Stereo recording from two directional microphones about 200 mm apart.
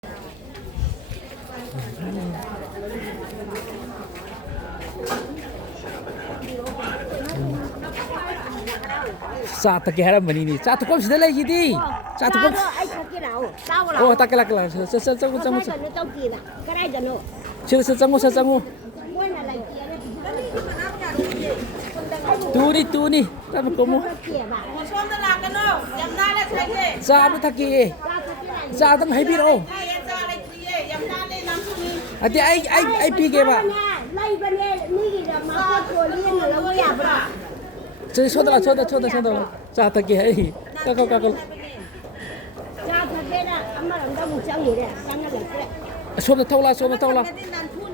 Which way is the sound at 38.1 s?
60° left (ahead or behind).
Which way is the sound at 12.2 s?
80° left.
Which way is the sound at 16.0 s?
25° left (ahead or behind).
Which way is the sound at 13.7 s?
65° left (ahead or behind).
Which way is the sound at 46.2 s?
55° left (ahead or behind).